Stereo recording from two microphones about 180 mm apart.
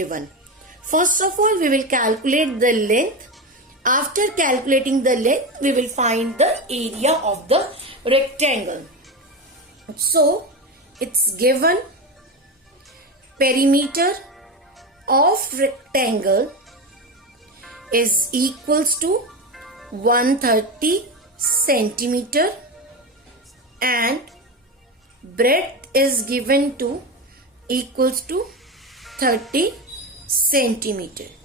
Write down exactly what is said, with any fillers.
First of all, we will calculate the length. After calculating the length, we will find the area of the rectangle. So, it's given perimeter of rectangle is equals to one hundred thirty centimeter and breadth is given to equals to thirty centimeter.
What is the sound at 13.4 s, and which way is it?
A woman's voice, 55° right (ahead or behind).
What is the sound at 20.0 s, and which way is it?
A woman's voice, 55° right (ahead or behind).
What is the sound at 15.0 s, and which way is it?
A woman's voice, 55° right (ahead or behind).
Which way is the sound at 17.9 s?
50° right (ahead or behind).